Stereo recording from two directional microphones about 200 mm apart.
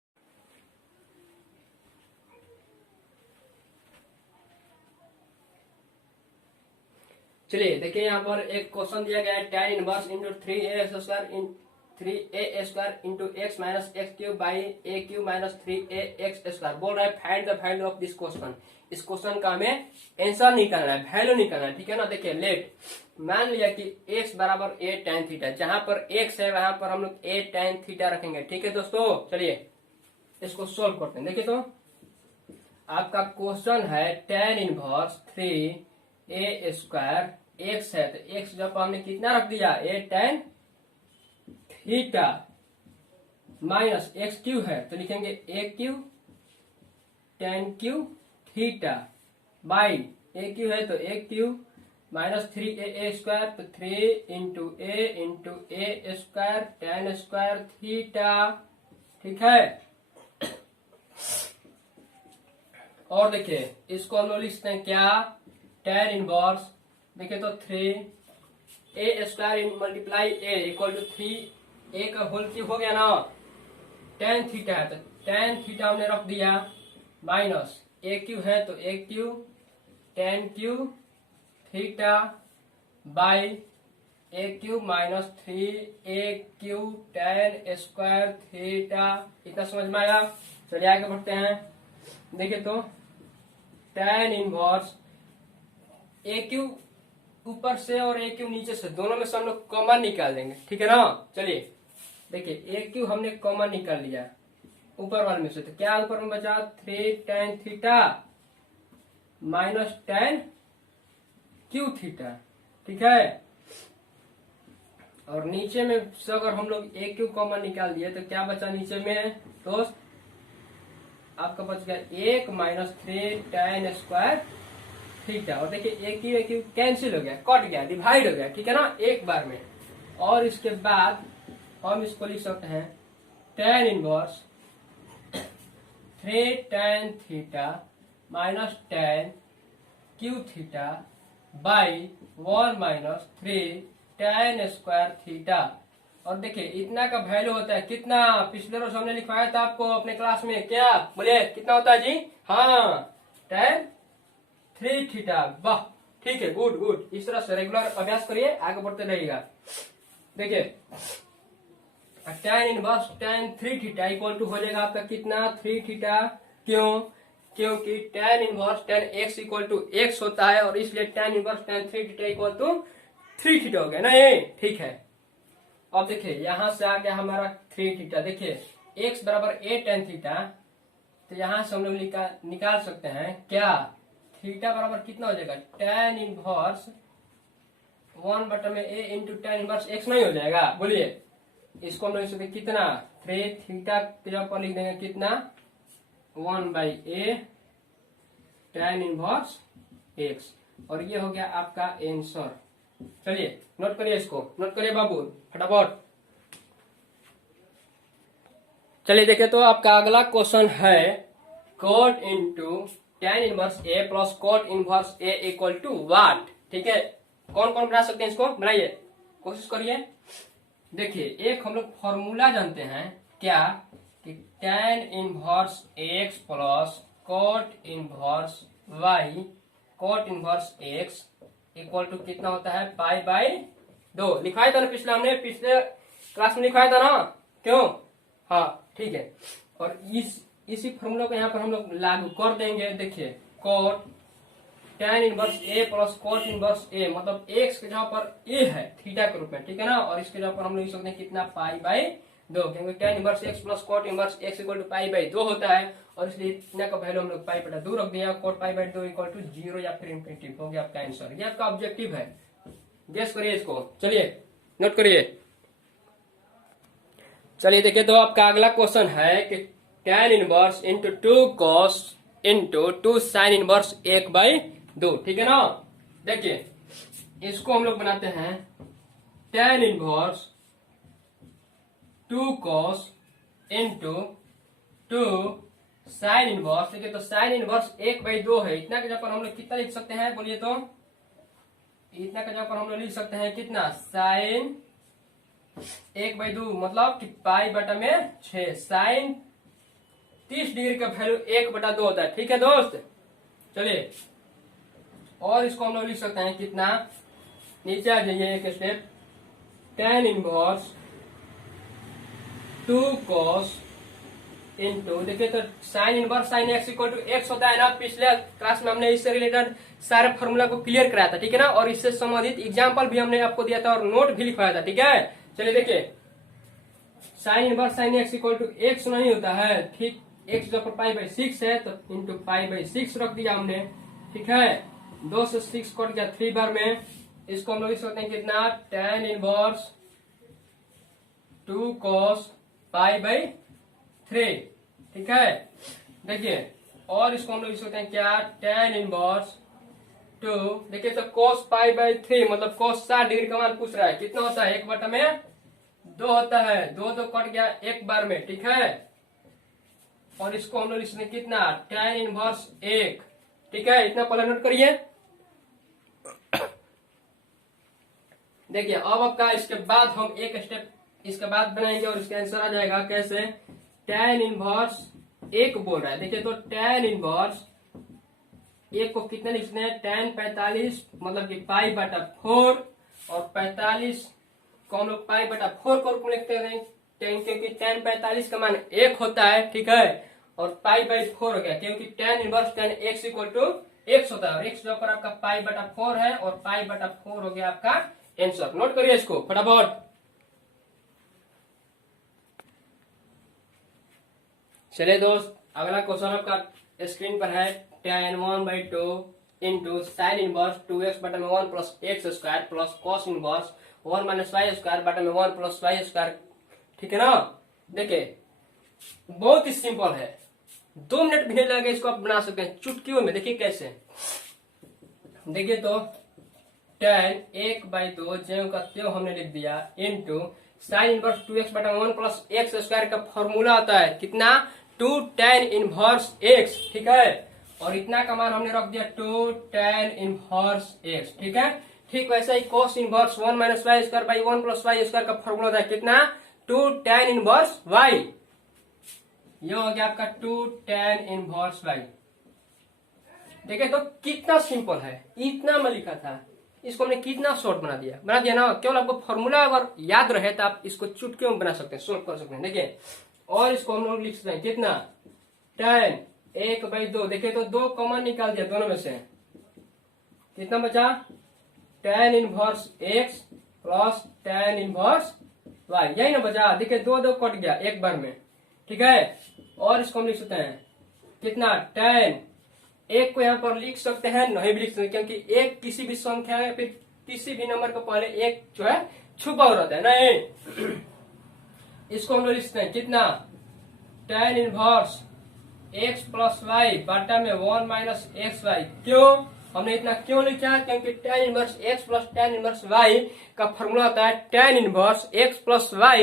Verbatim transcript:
चलिए देखिए यहाँ पर एक क्वेश्चन दिया गया है tan inverse into three A square in three A square into x minus x cube by A cube minus three A x square. बोल रहा है find the value of this question. इस क्वेश्चन का हमें answer निकालना है, value निकालना है, ठीक है ना। देखिए लेट मान लिया कि x बराबर ए tan थीटा, जहां पर x है वहां पर हम लोग ए tan थीटा रखेंगे, ठीक है दोस्तों। चलिए इसको सोल्व करते हैं। देखिए तो आपका क्वेश्चन है tan इनवर्स थ्री ए स्क्वायर एक्स है, तो एक्स जब हमने कितना रख दिया ए tan theta minus x Q है तो लिखेंगे ए Q tan Q theta by A Q है तो ए क्यू माइनस थ्री ए स्क्वायर, तो थ्री इंटू ए इंटू ए स्क्वायर tan स्क्वायर थीटा, ठीक है। और देखिए इसको हम लोग लिखते हैं क्या tan इनवर्स, देखिए तो three A square in multiply A equal to three ए का होल क्यूब हो गया ना, tan थीटा है तो tan थीटा हमने रख दिया माइनस ए क्यू है तो ए Q tan Q theta by A Q minus three A Q tan square theta. इतना समझ में आया। चलिए आगे बढ़ते हैं। देखिए तो tan इनवर्स ए क्यू ऊपर से और ए क्यू नीचे से, दोनों में से हम लोग कॉमन निकाल देंगे, ठीक है ना। चलिए देखिए ए क्यू हमने कॉमन निकाल लिया ऊपर वाले में से, तो क्या ऊपर में बचा three tan theta minus tan Q theta, ठीक है। और नीचे में से अगर हम लोग ए क्यू कॉमन निकाल दिए तो क्या बचा नीचे में दोस्त, आपका बच गया एक minus three tan square theta. और देखिए ए क्यू ए क्यू कैंसिल हो गया, कट गया, डिवाइड हो गया, ठीक है ना, एक बार में। और इसके बाद हम इसको लिख सकते हैं tan inverse three tan theta minus tan Q theta by one minus three tan square theta. और देखिए इतना का वैल्यू होता है कितना, पिछले रोज हमने लिखवाया था आपको अपने क्लास में, क्या बोले कितना होता है जी, हाँ tan थ्री थीटा। वाह ठीक है, गुड गुड। इस तरह से रेगुलर अभ्यास करिए, आगे बढ़ते रहिएगा। देखिए tan inverse tan three theta equal to हो जाएगा आपका कितना थ्री थीटा, क्यों, क्योंकि tan inverse tan x equal to x होता है और इसलिए tan inverse tan three theta equal to three theta हो गया ना ये, ठीक है। अब देखिए यहां से आ गया हमारा थ्री थीटा, देखिए x बराबर ए tan थीटा, तो यहां से हम लोग निका, निकाल सकते हैं क्या थीटा बराबर कितना हो जाएगा tan इनवर्स वन बटा में ए इंटू tan इनवर्स एक्स नहीं हो जाएगा, बोलिए। इसको हम लोग सकते कितना थ्री थीटा पर लिख देंगे कितना one by A tan inverse x, और ये हो गया आपका आंसर। चलिए नोट करिए, इसको नोट करिए बाबू फटाफट। चलिए देखिए तो आपका अगला क्वेश्चन है cot into tan inverse A plus cot inverse A equal to what, ठीक है। कौन कौन बना सकते हैं इसको, बनाइए, कोशिश करिए। देखिए एक हम लोग फॉर्मूला जानते हैं क्या कि tan inverse x plus cot inverse y cot inverse x equal to कितना होता है पाई बाई दो। लिखवाया था ना पिछले, हमने पिछले क्लास में लिखवाया था ना, क्यों, हाँ ठीक है। और इस इसी फॉर्मूला को यहाँ पर हम लोग लागू कर देंगे। देखिए cot tan inverse a plus cot inverse a, मतलब x के जगह पर a है थीटा के रूप में, ठीक है ना, और इसके जगह पर हम लोग लिख सकते हैं कितना पाई बाई दो, क्योंकि tan inverse x plus cot inverse x equal to pi by दो होता है, और इसलिए इतना का वैल्यू हम लोग पाई बटा दो रख दिया। cot पाई बाई दो इक्वल टू जीरो या फिर इन्फिनिटी हो गया आपका आंसर। ये आपका ऑब्जेक्टिव है, गेस करिए इसको। चलिए नोट करिए। चलिए देखिए, तो आपका अगला क्वेश्चन है कि tan inverse into two cos into two sine inverse एक बाई दो, ठीक है ना। देखिए इसको हम लोग बनाते हैं tan inverse two cos into two sine inverse. देखिए तो साइन इनवर्स एक बाई दो है, इतना के जगह पर हम लोग कितना लिख सकते हैं, बोलिए तो इतना के जगह पर हम लोग लिख सकते हैं कितना, साइन एक बाई दो मतलब कि पाई बटा में छह, साइन तीस डिग्री का वैल्यू एक बटा दो होता है, ठीक है दोस्त। चलिए और इसको हम लोग लिख सकते हैं कितना, नीचे आ जाइए एक step, tan inverse two cos into, देखिए तो sine inverse sine x equal to x होता है ना। पिछले क्लास में हमने इससे रिलेटेड सारे फॉर्मूला को क्लियर कराया था, ठीक है ना, और इससे संबंधित एग्जाम्पल भी हमने आपको दिया था और नोट भी लिखवाया था, ठीक है। चलिए देखिए sine inverse sine x equal to x नहीं होता है, ठीक, एक्स जब पाई बाई सिक्स है तो इंटू पाई बाई सिक्स रख दिया हमने, ठीक है, दो से सिक्स कट गया थ्री बार में। इसको हम लोग लिख सकते हैं कितना, tan inverse two cos pi by three, ठीक है। देखिए और इसको हम लोग लिख सकते हैं क्या, tan इनवर्स टू, देखिए तो cos पाई बाई थ्री मतलब cos साठ डिग्री का मान पूछ रहा है, कितना होता है, एक बटा में दो होता है, दो तो कट गया एक बार में, ठीक है। और इसको हम लोग लिख सकते हैं कितना, tan इनवर्स एक, ठीक है, इतना पहले नोट करिए। देखिए अब आपका इसके बाद हम एक स्टेप इसके बाद बनाएंगे और इसका आंसर आ जाएगा कैसे, tan इनवर्स एक बोल रहा है। देखिए तो tan इनवर्स एक को कितना लिख सकते हैं, tan पैंतालीस मतलब कि पाई बटा फोर, और पैंतालीस को हम लोग पाई बटा फोर को रूप में लिखते हैं, क्योंकि tan पैंतालीस का मान एक होता है, ठीक है, और पाई बाई फोर हो गया, क्योंकि tan inverse tan x equal to x होता है, और x जो पर आपका पाई बटा फोर है और पाई बटा फोर हो गया आपका आंसर। नोट करिए इसको फटाफट। चलिए दोस्त अगला क्वेश्चन आपका स्क्रीन पर है, tan one by two into sine inverse two x बटा में one plus x square plus cos inverse one minus Y square बटा में वन प्लस वाई स्क्वायर, ठीक है ना। देखिए बहुत ही सिंपल है, दो मिनट भी नहीं लगेगा, इसको आप बना सकते हैं चुटकियों में। देखिए कैसे, देखिए तो tan एक बाई दो ज्यों का त्यों हमने लिख दिया into sine inverse two x बटा वन प्लस एक्स स्क्वायर का फॉर्मूला आता है कितना, टू tan इनवर्स एक्स, ठीक है, और इतना का मान हमने रख दिया टू tan इनवर्स एक्स, ठीक है। ठीक वैसे ही cos inverse one minus Y square by one plus Y square का फॉर्मूला होता है कितना, टू tan इनवर्स वाई, ये हो गया आपका टू tan इनवर्स वाई। देखिए तो कितना सिंपल है, इतना में लिखा था, इसको हमने कितना शॉर्ट बना दिया बना दिया ना। केवल आपको फॉर्मूला अगर याद रहे तो आप इसको चुटकियों में बना सकते हैं, शॉर्ट कर सकते हैं। देखिए और इसको हम लोग लिख सकते हैं कितना, tan एक बाई दो, देखिए तो दो कॉमन निकाल दिया दोनों में से, कितना बचा, tan inverse x plus tan inverse Y, यही ना बचा। देखिए दो दो कट गया एक बार में, ठीक है। और इसको हम लिख सकते हैं कितना, tan एक को यहाँ पर लिख सकते हैं, नहीं भी लिख सकते, क्योंकि एक किसी भी संख्या या फिर किसी भी नंबर को पहले एक जो है छुपा हो रहता है नहीं। इसको हम लोग लिख सकते हैं कितना, tan inverse x plus Y बटा में वन माइनस एक्स वाई। क्यों हमने इतना क्यों लिखा है, क्योंकि tan inverse x plus tan inverse Y का फॉर्मूला होता है tan inverse x plus Y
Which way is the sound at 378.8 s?
10° right (ahead or behind).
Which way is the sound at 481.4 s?
10° right (ahead or behind).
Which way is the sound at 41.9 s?
10° right (ahead or behind).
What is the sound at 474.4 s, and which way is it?
Speech, 10° right (ahead or behind).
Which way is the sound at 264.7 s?
50° right (ahead or behind).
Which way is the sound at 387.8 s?
10° right (ahead or behind).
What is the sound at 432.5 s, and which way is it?
Speech, 10° right (ahead or behind).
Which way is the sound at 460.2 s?
Centre (ahead or behind).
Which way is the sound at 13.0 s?
5° right (ahead or behind).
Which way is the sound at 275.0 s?
50° right (ahead or behind).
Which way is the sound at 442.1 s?
Centre (ahead or behind).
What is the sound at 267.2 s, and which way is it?
Speech, 15° right (ahead or behind).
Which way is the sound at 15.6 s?
10° right (ahead or behind).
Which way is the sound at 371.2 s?
Centre (ahead or behind).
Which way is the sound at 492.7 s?
5° right (ahead or behind).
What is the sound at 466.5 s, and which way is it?
Speech, 10° right (ahead or behind).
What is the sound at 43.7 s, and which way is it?
Speech, 10° right (ahead or behind).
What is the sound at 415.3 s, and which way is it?
Speech, 10° right (ahead or behind).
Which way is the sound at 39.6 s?
10° right (ahead or behind).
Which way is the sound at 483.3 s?
10° right (ahead or behind).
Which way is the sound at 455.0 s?
Centre (ahead or behind).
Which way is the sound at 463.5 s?
10° right (ahead or behind).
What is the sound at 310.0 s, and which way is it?
Speech, 10° right (ahead or behind).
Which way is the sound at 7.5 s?
50° right (ahead or behind).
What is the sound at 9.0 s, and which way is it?
Speech, 5° right (ahead or behind).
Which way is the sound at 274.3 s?
30° right (ahead or behind).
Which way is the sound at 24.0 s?
5° right (ahead or behind).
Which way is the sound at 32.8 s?
15° right (ahead or behind).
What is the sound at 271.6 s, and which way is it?
Speech, 10° right (ahead or behind).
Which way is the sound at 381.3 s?
10° right (ahead or behind).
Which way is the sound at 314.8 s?
10° right (ahead or behind).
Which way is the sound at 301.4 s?
10° right (ahead or behind).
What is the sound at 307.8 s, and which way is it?
Speech, 10° right (ahead or behind).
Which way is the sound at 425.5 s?
10° right (ahead or behind).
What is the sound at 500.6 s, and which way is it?
Speech, centre (ahead or behind).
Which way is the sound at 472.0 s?
10° right (ahead or behind).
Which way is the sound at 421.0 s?
Centre (ahead or behind).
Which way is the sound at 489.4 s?
5° right (ahead or behind).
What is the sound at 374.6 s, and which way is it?
Speech, 10° right (ahead or behind).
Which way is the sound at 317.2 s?
10° right (ahead or behind).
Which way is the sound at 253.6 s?
Centre (ahead or behind).